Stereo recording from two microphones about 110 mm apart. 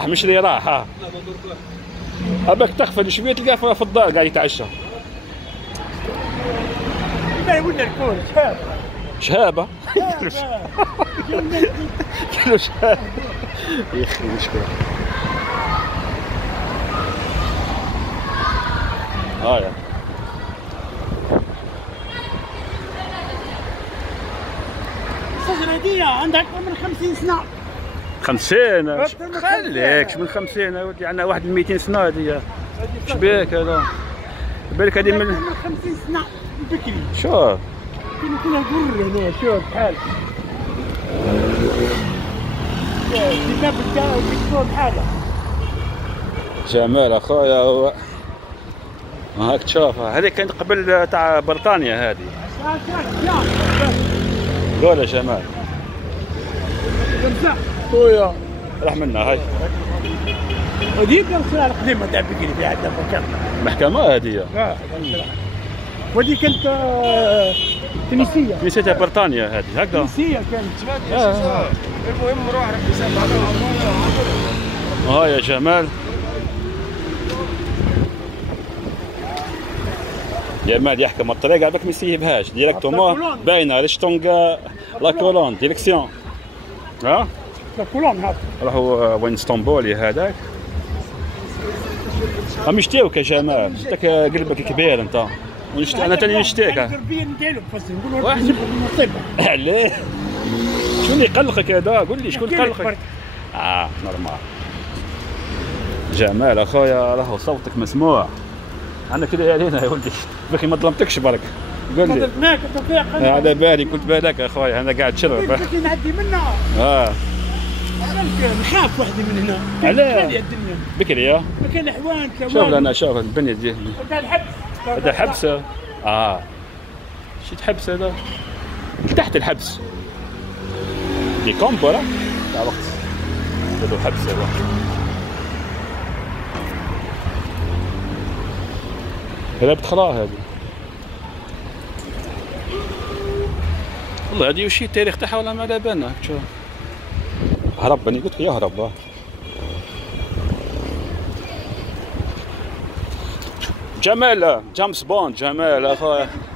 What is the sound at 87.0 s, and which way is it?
Speech, 40° right (ahead or behind).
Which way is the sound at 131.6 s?
55° right (ahead or behind).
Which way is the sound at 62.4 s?
40° right (ahead or behind).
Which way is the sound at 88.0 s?
20° right (ahead or behind).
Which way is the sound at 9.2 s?
60° right (ahead or behind).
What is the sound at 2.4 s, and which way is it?
Speech, 65° right (ahead or behind).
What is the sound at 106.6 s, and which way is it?
Speech, 70° right (ahead or behind).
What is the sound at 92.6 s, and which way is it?
Speech, 70° right (ahead or behind).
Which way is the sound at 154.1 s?
50° right (ahead or behind).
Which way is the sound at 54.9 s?
65° right (ahead or behind).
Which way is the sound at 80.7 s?
65° right (ahead or behind).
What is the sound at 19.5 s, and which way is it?
Speech, 45° right (ahead or behind).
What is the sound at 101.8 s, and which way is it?
Speech, 50° right (ahead or behind).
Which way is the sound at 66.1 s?
40° right (ahead or behind).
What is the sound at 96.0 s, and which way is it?
Speech, 40° right (ahead or behind).